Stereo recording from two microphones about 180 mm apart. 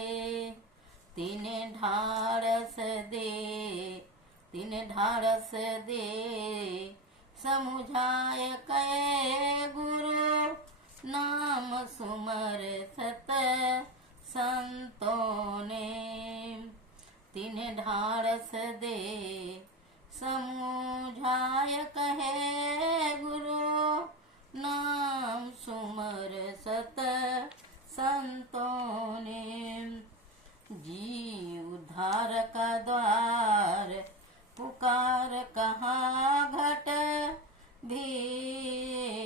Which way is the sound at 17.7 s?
30° right (ahead or behind).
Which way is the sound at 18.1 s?
5° right (ahead or behind).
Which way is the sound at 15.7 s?
5° right (ahead or behind).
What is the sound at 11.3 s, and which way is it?
Female singing, centre (ahead or behind).